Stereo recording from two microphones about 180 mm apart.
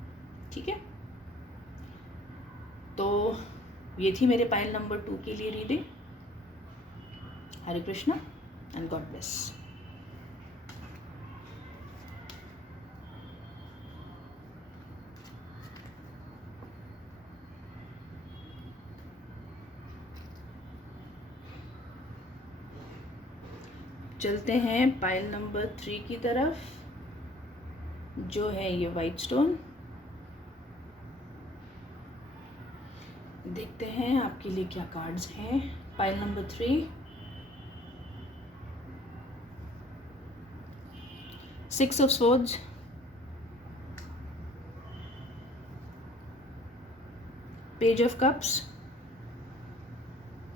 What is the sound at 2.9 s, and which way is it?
A woman's voice, 40° left (ahead or behind).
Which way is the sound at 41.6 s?
40° left (ahead or behind).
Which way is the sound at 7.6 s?
40° left (ahead or behind).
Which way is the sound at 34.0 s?
40° left (ahead or behind).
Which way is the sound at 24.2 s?
40° left (ahead or behind).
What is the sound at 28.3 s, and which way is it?
Speech, 35° left (ahead or behind).